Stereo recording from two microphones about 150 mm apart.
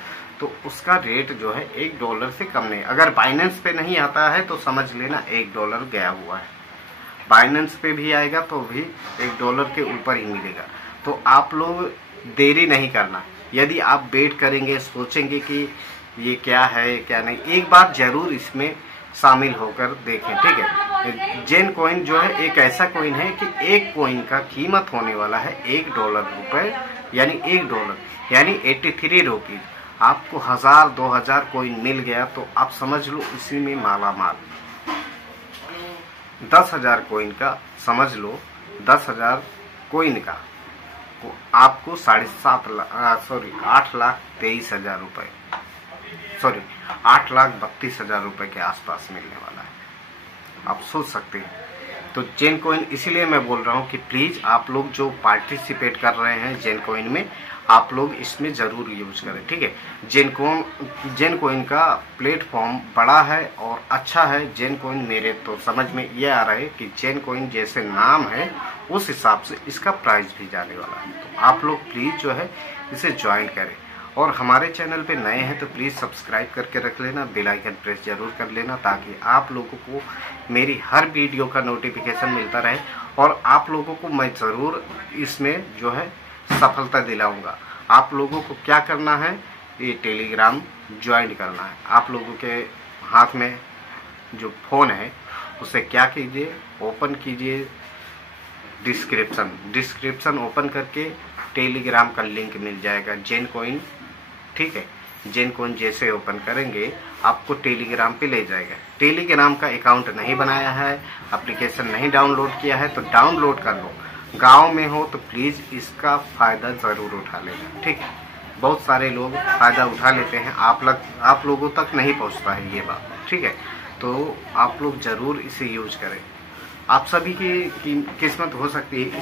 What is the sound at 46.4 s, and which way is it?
Speech, 15° left (ahead or behind).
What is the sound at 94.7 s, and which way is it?
Speech, 10° left (ahead or behind).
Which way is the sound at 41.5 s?
15° left (ahead or behind).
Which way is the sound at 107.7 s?
10° left (ahead or behind).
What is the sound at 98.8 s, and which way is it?
Speech, 10° left (ahead or behind).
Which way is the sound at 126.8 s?
10° left (ahead or behind).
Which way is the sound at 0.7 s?
15° left (ahead or behind).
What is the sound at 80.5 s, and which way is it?
Speech, 15° left (ahead or behind).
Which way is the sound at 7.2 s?
15° left (ahead or behind).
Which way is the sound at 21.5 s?
15° left (ahead or behind).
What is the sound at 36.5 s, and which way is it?
Speech, 10° left (ahead or behind).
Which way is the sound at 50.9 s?
15° left (ahead or behind).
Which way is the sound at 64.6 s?
15° left (ahead or behind).